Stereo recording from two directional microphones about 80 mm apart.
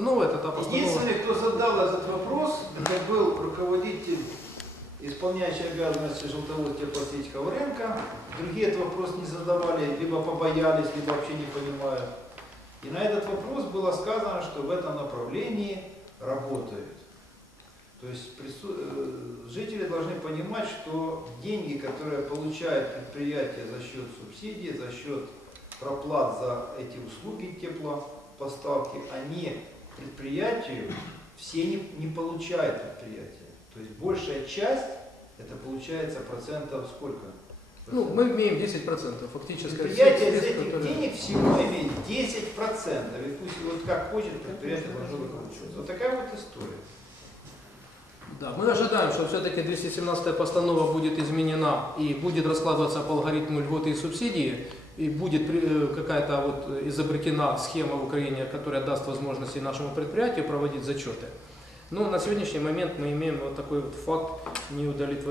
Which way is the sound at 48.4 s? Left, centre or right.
Left.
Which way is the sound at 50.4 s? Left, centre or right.
Centre.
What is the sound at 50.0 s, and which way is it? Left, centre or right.
Speech, centre.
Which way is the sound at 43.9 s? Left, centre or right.
Centre.